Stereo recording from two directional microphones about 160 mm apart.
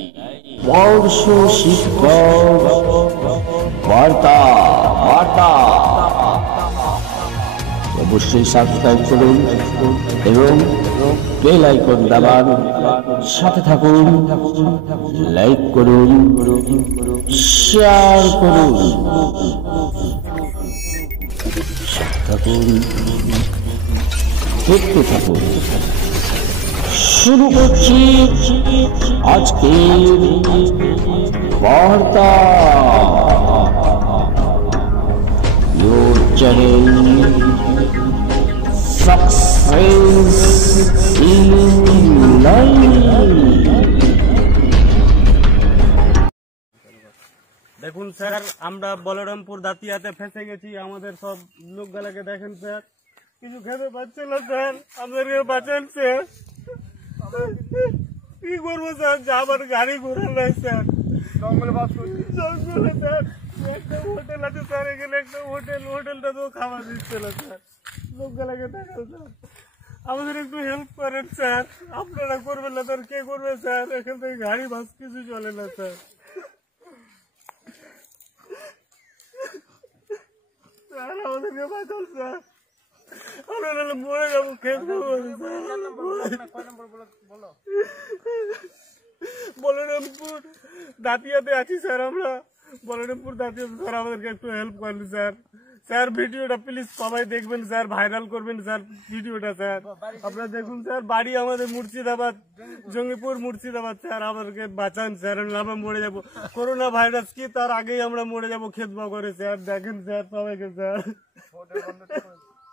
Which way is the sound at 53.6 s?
20° left (ahead or behind).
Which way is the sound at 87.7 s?
15° left (ahead or behind).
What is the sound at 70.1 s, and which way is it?
Speech, 10° left (ahead or behind).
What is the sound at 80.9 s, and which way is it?
Speech, 10° left (ahead or behind).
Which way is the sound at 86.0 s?
15° left (ahead or behind).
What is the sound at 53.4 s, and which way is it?
Speech, 35° left (ahead or behind).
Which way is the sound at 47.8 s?
15° left (ahead or behind).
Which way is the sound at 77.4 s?
5° left (ahead or behind).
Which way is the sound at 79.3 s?
15° left (ahead or behind).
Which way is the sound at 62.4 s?
20° left (ahead or behind).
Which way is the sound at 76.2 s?
15° right (ahead or behind).